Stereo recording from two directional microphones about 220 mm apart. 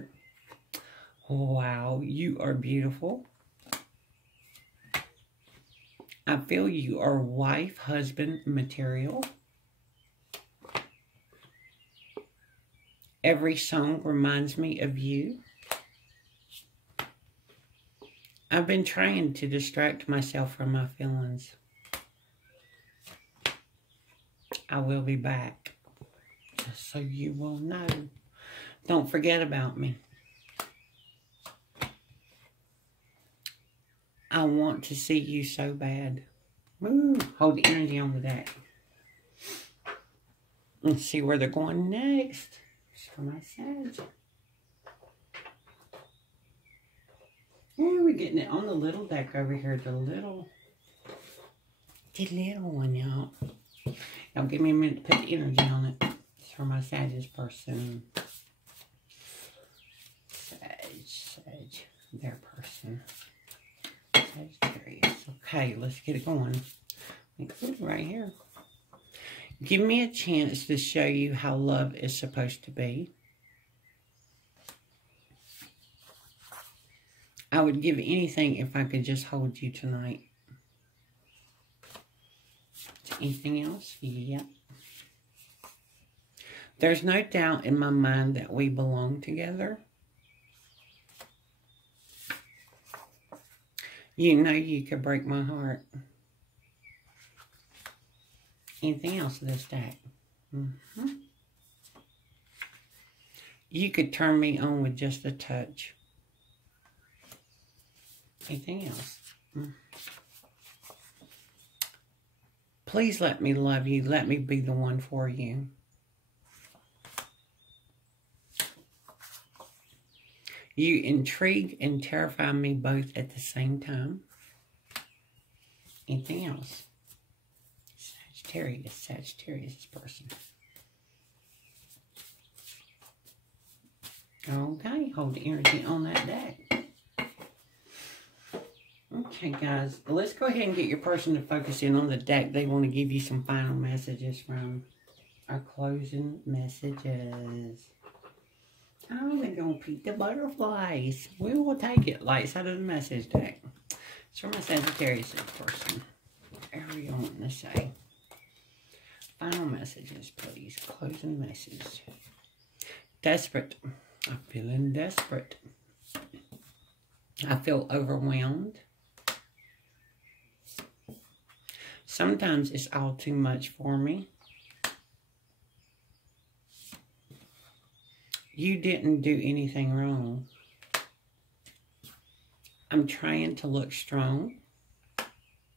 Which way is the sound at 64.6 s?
40° right (ahead or behind).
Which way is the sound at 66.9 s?
45° right (ahead or behind).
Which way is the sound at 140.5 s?
45° right (ahead or behind).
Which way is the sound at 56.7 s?
45° right (ahead or behind).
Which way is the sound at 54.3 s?
45° right (ahead or behind).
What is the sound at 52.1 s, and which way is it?
Speech, 40° right (ahead or behind).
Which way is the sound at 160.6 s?
45° right (ahead or behind).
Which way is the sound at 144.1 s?
45° right (ahead or behind).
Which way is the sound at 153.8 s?
45° right (ahead or behind).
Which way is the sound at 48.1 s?
45° right (ahead or behind).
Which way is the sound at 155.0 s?
45° right (ahead or behind).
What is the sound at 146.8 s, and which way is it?
Speech, 45° right (ahead or behind).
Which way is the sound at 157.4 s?
45° right (ahead or behind).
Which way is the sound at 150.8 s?
45° right (ahead or behind).